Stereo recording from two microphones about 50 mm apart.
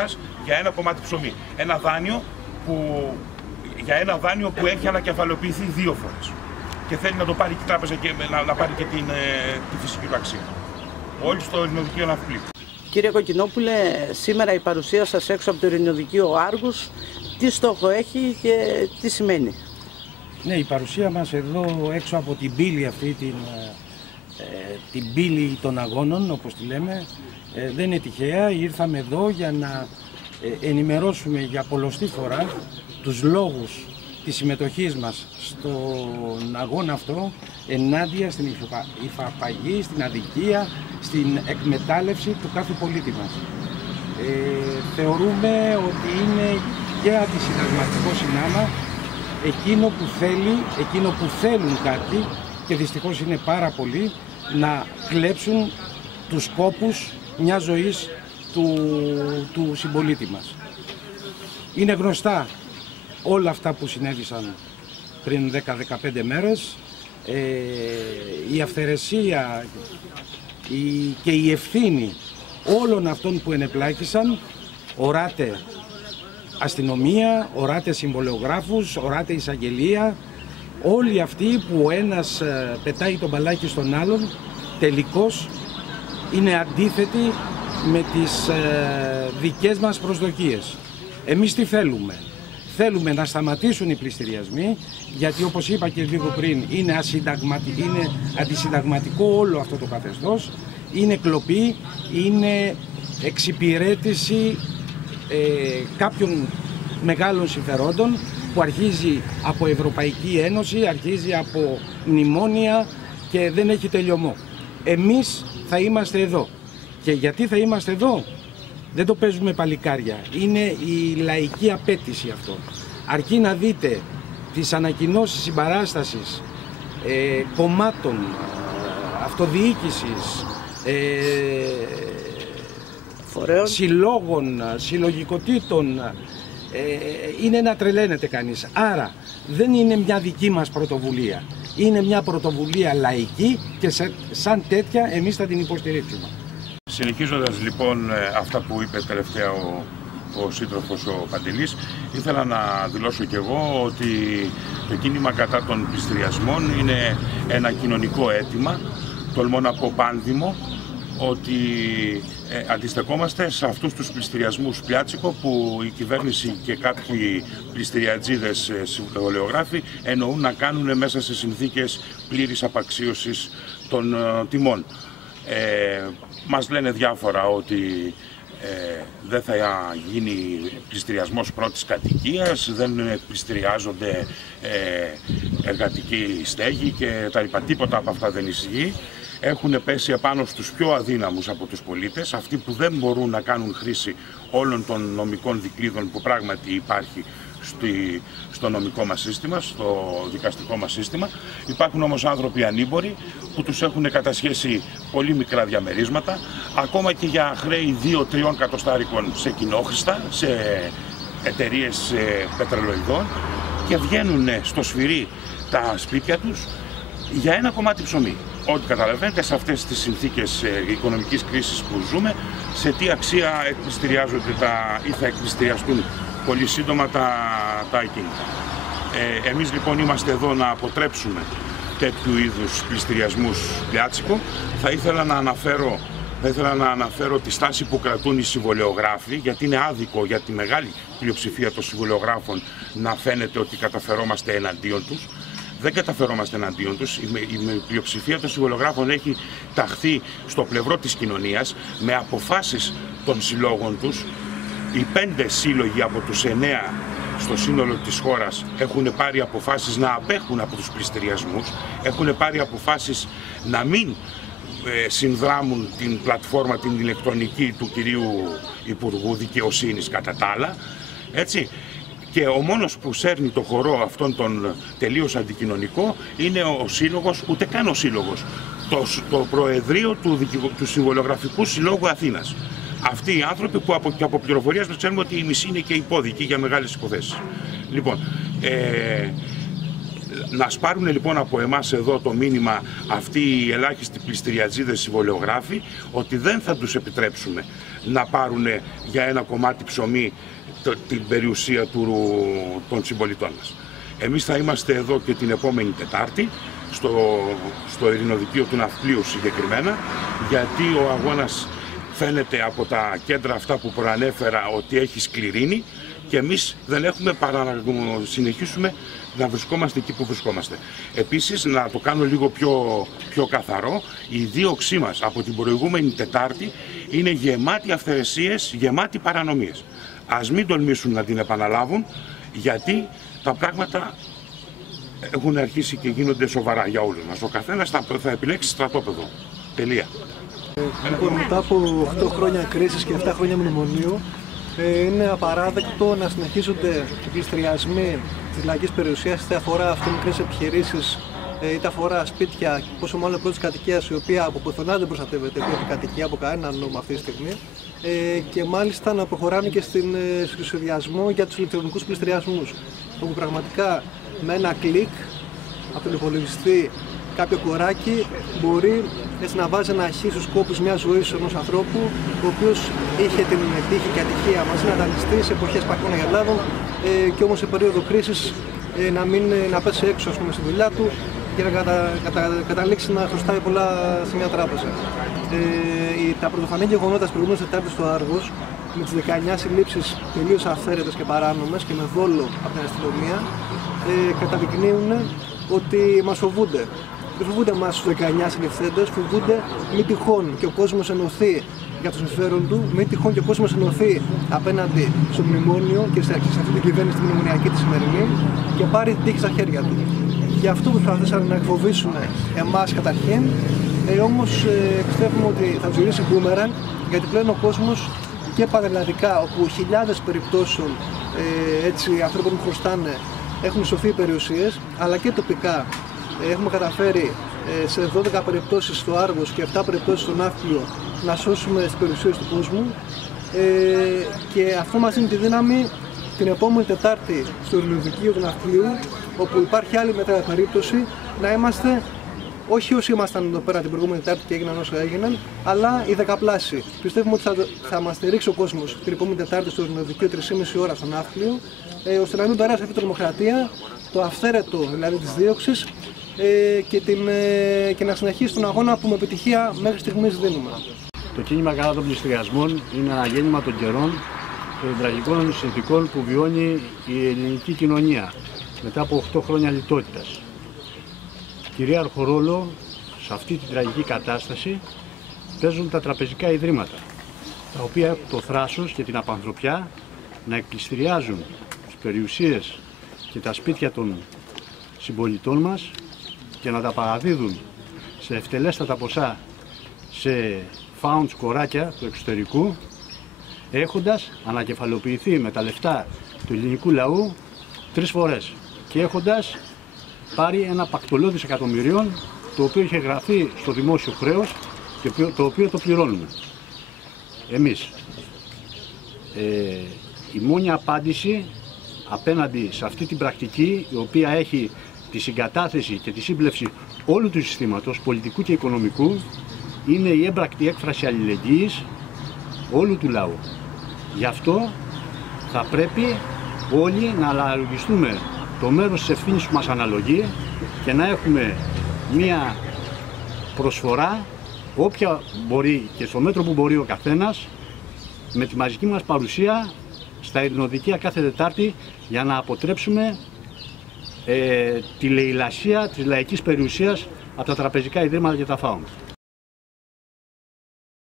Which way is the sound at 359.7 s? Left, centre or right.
Centre.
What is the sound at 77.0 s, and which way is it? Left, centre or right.
Speech, centre.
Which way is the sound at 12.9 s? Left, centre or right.
Left.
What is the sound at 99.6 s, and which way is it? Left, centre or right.
Speech, right.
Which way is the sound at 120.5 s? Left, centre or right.
Centre.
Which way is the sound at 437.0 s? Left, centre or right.
Centre.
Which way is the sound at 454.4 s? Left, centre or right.
Centre.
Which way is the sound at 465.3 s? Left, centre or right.
Left.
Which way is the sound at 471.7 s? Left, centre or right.
Centre.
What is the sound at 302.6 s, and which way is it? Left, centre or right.
Speech, centre.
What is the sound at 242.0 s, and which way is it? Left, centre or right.
Speech, left.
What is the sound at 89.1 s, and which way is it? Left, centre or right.
Speech, right.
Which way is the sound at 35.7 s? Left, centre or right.
Right.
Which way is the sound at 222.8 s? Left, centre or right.
Centre.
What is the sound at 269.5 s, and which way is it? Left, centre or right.
Speech, centre.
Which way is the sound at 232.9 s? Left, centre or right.
Centre.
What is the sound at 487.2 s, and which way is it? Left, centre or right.
A man's voice, centre.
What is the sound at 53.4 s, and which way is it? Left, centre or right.
Speech, centre.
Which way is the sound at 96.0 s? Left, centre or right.
Centre.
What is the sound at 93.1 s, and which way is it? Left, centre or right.
Speech, centre.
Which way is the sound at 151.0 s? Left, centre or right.
Centre.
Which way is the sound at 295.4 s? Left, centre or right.
Centre.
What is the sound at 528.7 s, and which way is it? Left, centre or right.
A man's voice, centre.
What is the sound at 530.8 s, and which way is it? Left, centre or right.
A man's voice, centre.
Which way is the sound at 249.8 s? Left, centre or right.
Centre.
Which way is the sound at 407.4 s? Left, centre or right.
Centre.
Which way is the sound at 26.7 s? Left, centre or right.
Centre.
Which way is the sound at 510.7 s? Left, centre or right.
Centre.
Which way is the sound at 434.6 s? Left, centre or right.
Centre.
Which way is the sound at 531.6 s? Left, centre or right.
Left.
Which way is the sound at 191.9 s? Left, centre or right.
Centre.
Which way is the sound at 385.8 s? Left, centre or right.
Centre.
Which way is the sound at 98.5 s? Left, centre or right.
Centre.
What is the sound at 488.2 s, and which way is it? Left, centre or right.
Speech, centre.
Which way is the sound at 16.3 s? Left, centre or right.
Left.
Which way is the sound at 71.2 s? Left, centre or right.
Centre.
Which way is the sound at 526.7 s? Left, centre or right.
Centre.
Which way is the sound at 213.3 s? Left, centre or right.
Left.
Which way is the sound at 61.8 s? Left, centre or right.
Centre.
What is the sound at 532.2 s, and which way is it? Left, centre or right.
A man's voice, centre.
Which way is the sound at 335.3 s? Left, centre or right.
Centre.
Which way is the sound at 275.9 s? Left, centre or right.
Centre.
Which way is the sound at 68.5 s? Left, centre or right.
Centre.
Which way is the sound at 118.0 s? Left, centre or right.
Right.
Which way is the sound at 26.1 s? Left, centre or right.
Right.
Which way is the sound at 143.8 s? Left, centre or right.
Centre.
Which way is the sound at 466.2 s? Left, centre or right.
Centre.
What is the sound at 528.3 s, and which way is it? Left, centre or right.
Bee, centre.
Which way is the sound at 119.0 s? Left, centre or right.
Centre.